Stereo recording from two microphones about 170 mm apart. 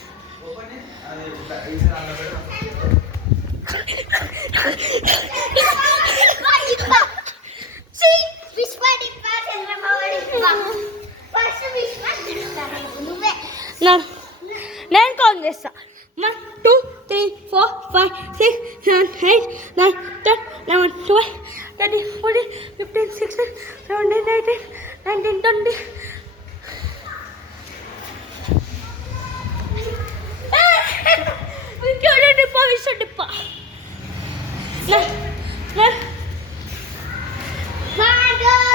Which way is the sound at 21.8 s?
15° right (ahead or behind).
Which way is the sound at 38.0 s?
45° right (ahead or behind).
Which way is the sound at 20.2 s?
40° right (ahead or behind).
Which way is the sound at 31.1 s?
60° left (ahead or behind).